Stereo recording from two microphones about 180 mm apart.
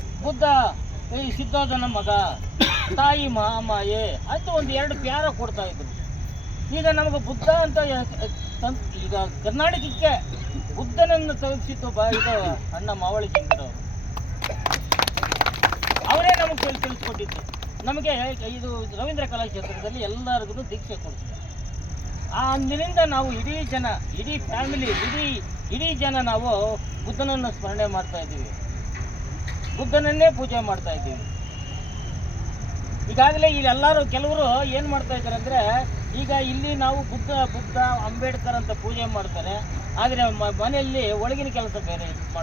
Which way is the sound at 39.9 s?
10° left (ahead or behind).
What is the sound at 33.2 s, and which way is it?
Speech, 10° left (ahead or behind).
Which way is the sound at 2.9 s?
10° left (ahead or behind).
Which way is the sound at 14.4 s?
50° right (ahead or behind).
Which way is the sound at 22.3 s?
10° left (ahead or behind).